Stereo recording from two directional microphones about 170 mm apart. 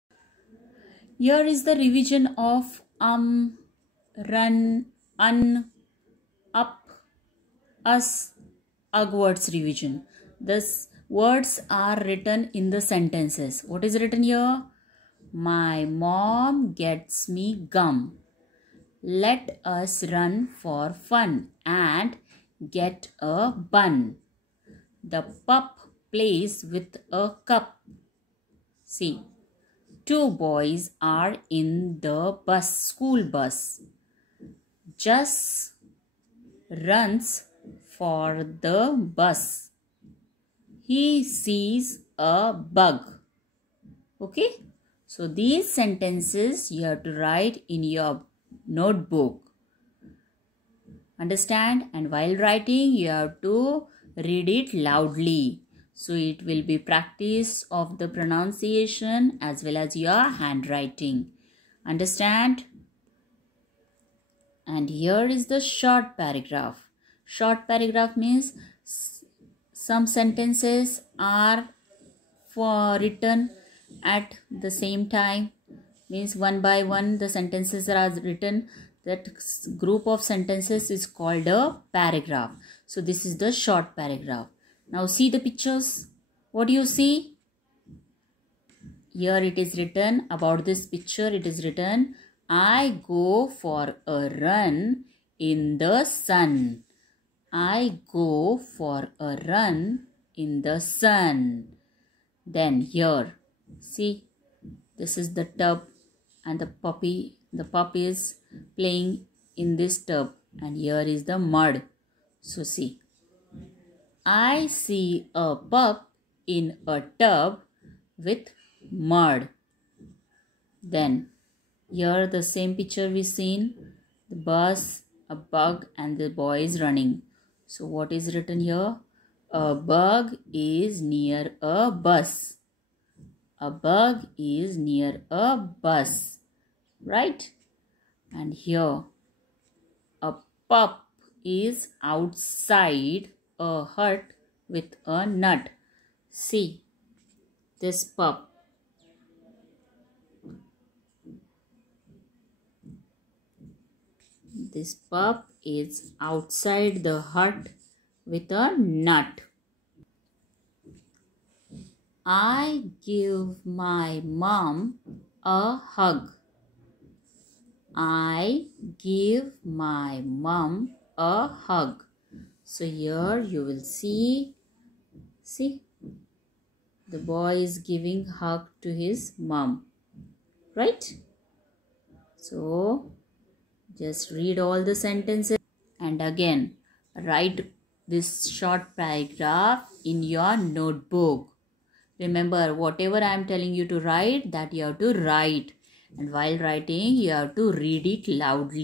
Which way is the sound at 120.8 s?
30° left (ahead or behind).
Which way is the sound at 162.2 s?
30° left (ahead or behind).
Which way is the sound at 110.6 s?
30° left (ahead or behind).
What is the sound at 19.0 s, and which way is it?
A woman's voice, 35° left (ahead or behind).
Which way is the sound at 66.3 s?
35° left (ahead or behind).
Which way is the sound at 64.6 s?
30° left (ahead or behind).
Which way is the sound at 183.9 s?
20° left (ahead or behind).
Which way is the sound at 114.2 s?
30° left (ahead or behind).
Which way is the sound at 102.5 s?
30° left (ahead or behind).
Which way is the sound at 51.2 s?
35° left (ahead or behind).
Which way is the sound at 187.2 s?
30° left (ahead or behind).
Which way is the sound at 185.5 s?
30° left (ahead or behind).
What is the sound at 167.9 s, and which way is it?
A child's voice, 30° left (ahead or behind).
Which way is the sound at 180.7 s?
20° left (ahead or behind).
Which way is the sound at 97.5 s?
35° left (ahead or behind).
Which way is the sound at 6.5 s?
35° left (ahead or behind).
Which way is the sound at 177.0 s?
20° left (ahead or behind).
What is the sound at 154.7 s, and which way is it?
Speech, 25° left (ahead or behind).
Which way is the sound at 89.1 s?
30° left (ahead or behind).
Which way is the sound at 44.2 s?
35° left (ahead or behind).